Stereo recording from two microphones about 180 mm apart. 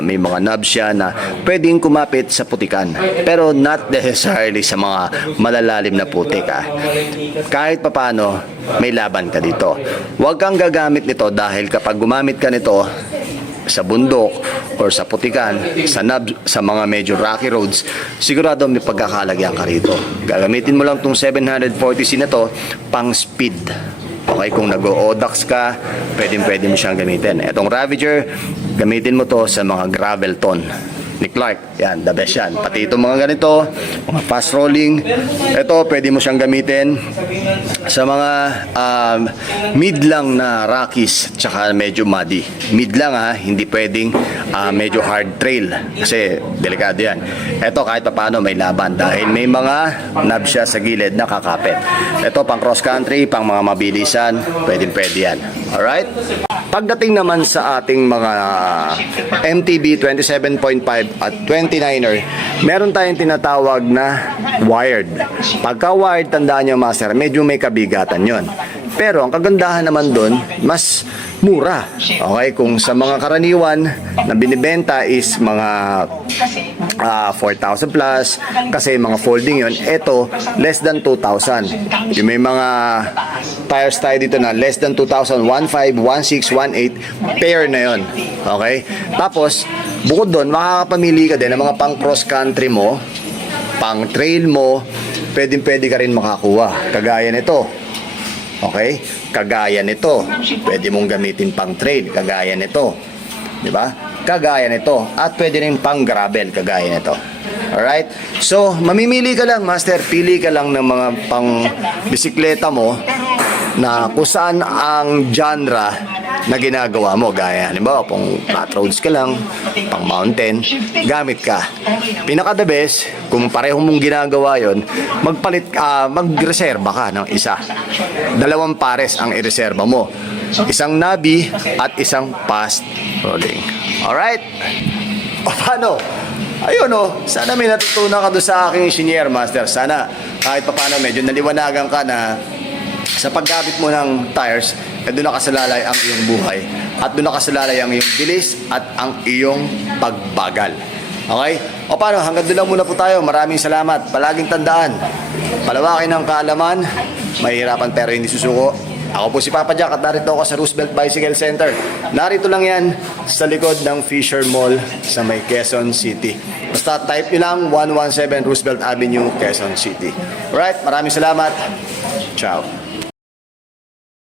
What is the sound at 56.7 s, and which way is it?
A man's voice, 10° right (ahead or behind).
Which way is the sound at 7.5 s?
Centre (ahead or behind).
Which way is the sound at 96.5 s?
10° right (ahead or behind).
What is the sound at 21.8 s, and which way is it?
A man's voice, centre (ahead or behind).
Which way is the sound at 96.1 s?
30° left (ahead or behind).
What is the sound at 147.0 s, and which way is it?
Speech, 5° right (ahead or behind).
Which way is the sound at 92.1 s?
5° right (ahead or behind).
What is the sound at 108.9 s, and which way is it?
A man's voice, centre (ahead or behind).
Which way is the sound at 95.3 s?
5° left (ahead or behind).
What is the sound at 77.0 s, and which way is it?
Speech, 15° right (ahead or behind).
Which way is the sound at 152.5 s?
Centre (ahead or behind).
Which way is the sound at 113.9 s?
15° left (ahead or behind).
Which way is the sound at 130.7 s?
Centre (ahead or behind).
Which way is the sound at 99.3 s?
5° right (ahead or behind).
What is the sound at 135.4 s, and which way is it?
Speech, 5° left (ahead or behind).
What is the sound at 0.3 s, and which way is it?
Speech, 5° right (ahead or behind).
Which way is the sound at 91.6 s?
25° left (ahead or behind).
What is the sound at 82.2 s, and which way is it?
Speech, 5° right (ahead or behind).